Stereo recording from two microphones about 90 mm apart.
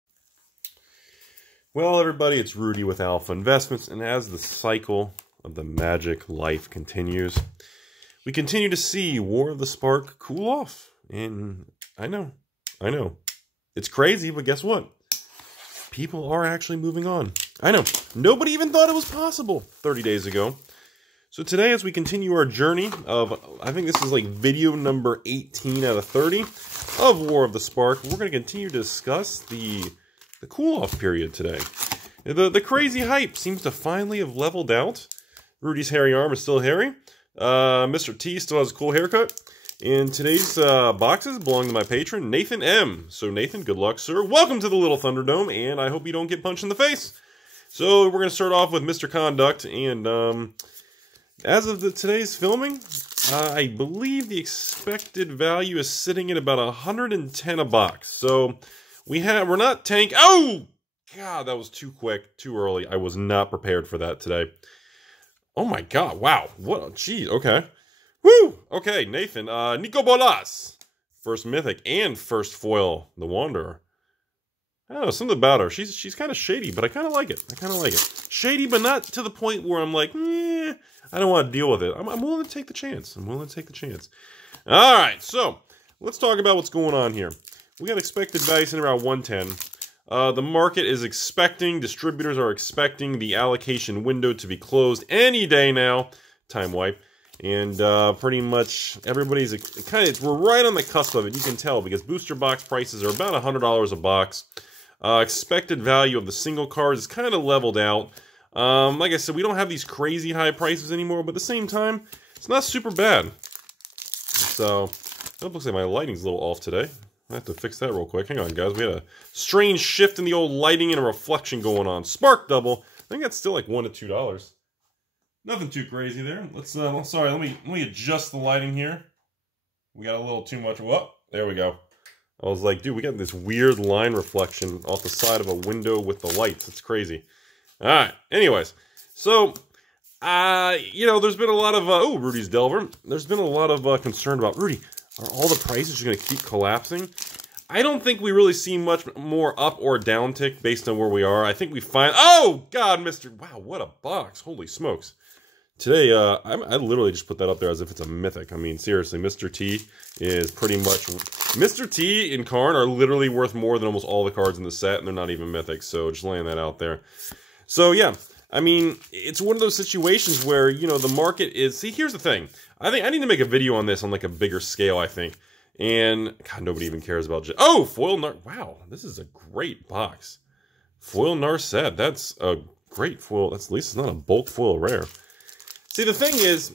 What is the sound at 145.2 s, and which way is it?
Speech, 40° right (ahead or behind).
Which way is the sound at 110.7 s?
20° right (ahead or behind).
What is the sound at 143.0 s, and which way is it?
Speech, 45° right (ahead or behind).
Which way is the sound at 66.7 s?
20° right (ahead or behind).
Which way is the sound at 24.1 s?
50° right (ahead or behind).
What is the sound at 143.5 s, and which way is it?
Speech, 35° right (ahead or behind).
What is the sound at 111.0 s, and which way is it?
Speech, 35° right (ahead or behind).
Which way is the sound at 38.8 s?
15° right (ahead or behind).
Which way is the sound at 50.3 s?
45° right (ahead or behind).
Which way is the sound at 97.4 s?
35° right (ahead or behind).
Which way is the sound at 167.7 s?
30° right (ahead or behind).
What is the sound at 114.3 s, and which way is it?
Crumpling, 45° right (ahead or behind).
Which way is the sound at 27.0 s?
50° right (ahead or behind).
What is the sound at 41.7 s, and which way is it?
Speech, 10° right (ahead or behind).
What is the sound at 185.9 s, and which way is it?
Speech, 45° right (ahead or behind).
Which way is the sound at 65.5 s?
Centre (ahead or behind).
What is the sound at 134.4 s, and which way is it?
Speech, 30° right (ahead or behind).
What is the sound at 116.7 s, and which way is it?
Speech, centre (ahead or behind).